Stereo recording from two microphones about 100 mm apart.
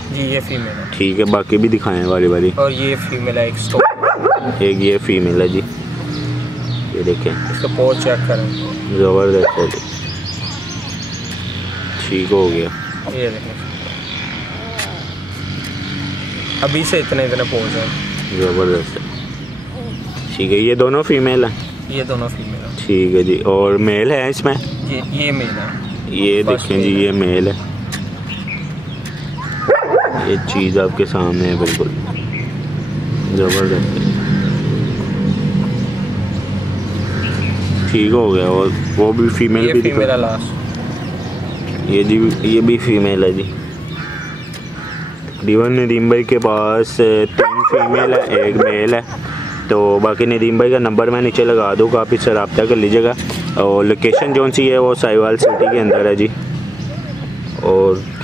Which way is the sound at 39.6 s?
15° right (ahead or behind).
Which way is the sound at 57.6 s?
5° left (ahead or behind).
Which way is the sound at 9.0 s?
Centre (ahead or behind).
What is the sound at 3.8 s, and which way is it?
Dog, 45° right (ahead or behind).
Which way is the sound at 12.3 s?
15° left (ahead or behind).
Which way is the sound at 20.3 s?
20° left (ahead or behind).